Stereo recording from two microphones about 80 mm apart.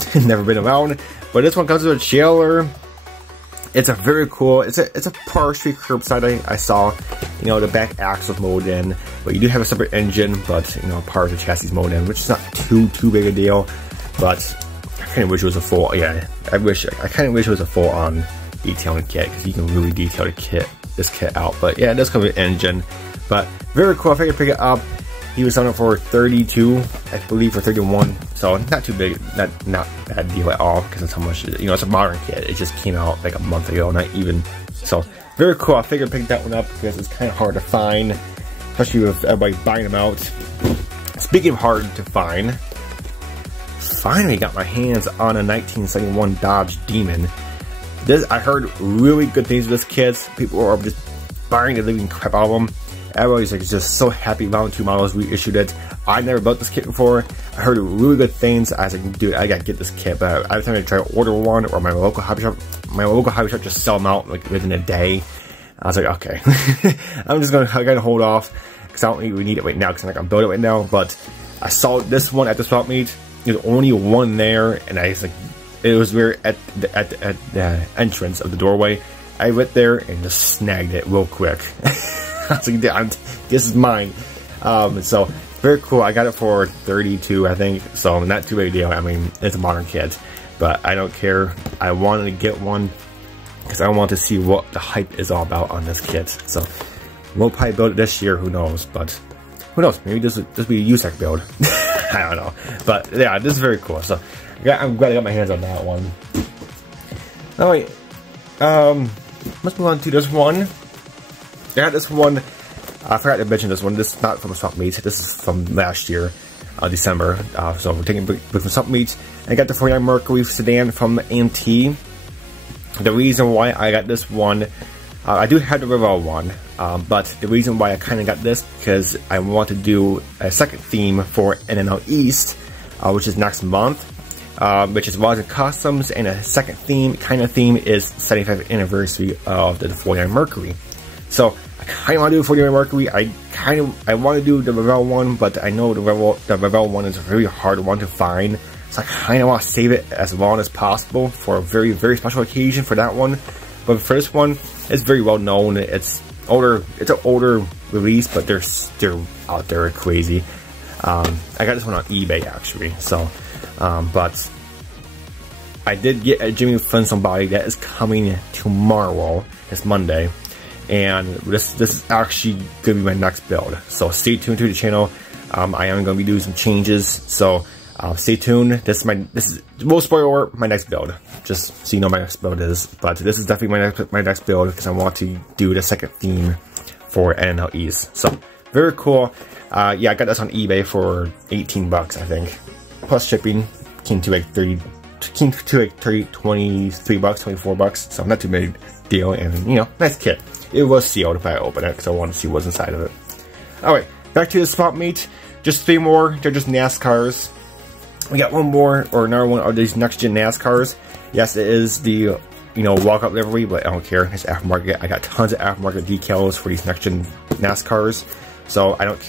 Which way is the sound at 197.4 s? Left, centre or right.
Right.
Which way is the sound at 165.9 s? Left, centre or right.
Right.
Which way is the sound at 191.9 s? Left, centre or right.
Right.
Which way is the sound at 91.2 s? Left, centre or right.
Right.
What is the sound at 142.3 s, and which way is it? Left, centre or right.
Speech, right.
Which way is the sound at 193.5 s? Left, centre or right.
Right.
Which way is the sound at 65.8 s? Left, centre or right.
Right.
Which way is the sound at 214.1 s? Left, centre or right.
Centre.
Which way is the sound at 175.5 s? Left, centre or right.
Right.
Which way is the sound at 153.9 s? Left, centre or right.
Right.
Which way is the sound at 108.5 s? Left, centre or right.
Left.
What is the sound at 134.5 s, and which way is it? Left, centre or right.
Speech, centre.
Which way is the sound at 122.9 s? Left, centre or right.
Right.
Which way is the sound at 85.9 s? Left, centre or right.
Right.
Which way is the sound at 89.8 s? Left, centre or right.
Right.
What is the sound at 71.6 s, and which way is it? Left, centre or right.
Speech, right.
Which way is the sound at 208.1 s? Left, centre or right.
Right.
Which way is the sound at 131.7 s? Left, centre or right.
Right.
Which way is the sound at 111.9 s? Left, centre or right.
Right.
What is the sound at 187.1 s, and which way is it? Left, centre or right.
Speech, centre.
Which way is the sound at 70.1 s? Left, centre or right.
Centre.